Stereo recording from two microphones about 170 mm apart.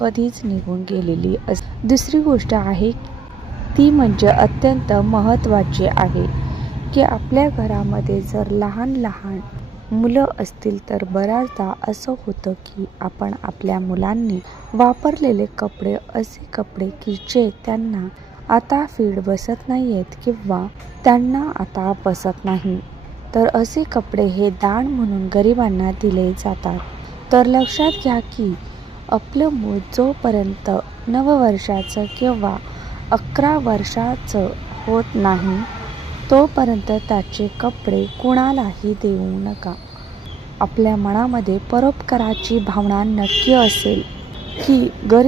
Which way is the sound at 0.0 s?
25° right (ahead or behind).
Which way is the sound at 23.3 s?
20° right (ahead or behind).